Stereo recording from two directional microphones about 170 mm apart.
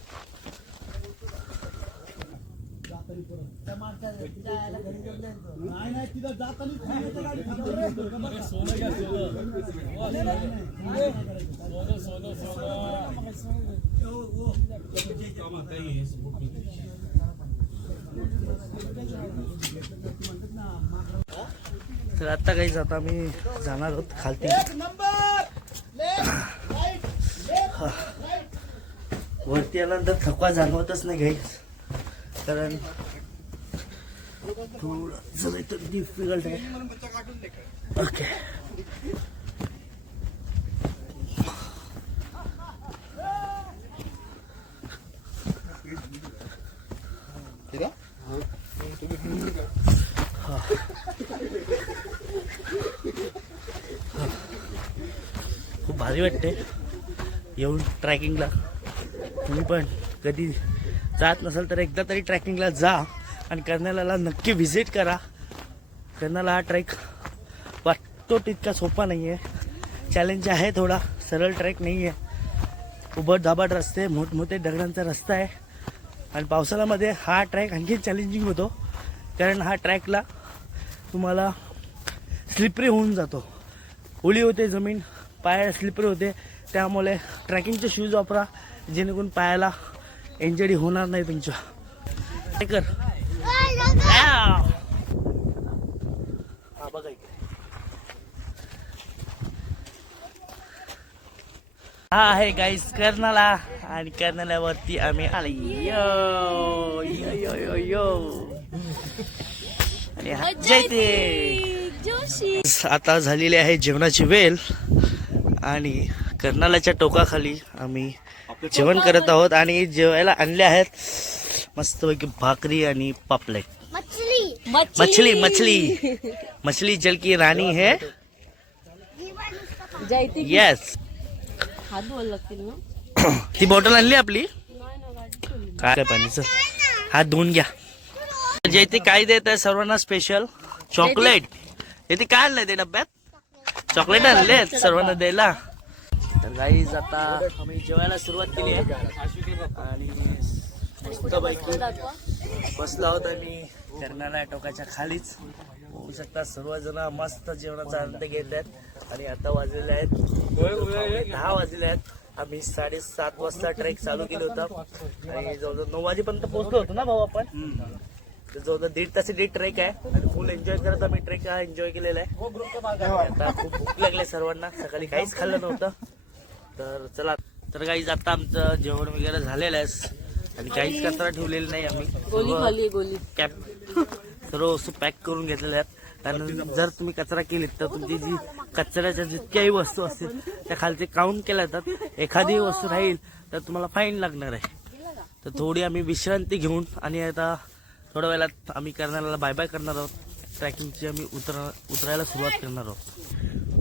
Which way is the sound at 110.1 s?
5° left (ahead or behind).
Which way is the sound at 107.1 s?
15° right (ahead or behind).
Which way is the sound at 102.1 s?
10° left (ahead or behind).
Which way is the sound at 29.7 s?
10° right (ahead or behind).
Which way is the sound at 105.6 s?
10° right (ahead or behind).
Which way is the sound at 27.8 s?
5° right (ahead or behind).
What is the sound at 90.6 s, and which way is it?
A man's voice, 10° right (ahead or behind).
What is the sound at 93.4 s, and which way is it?
Children playing, centre (ahead or behind).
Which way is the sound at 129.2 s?
10° right (ahead or behind).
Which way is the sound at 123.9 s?
25° right (ahead or behind).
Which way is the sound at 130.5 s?
Centre (ahead or behind).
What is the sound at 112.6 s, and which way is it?
Speech, centre (ahead or behind).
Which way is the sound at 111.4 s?
40° right (ahead or behind).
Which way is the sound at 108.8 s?
10° left (ahead or behind).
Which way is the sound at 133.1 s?
15° right (ahead or behind).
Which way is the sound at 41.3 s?
Centre (ahead or behind).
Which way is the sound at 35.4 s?
15° right (ahead or behind).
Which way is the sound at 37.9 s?
10° right (ahead or behind).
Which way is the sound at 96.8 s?
5° left (ahead or behind).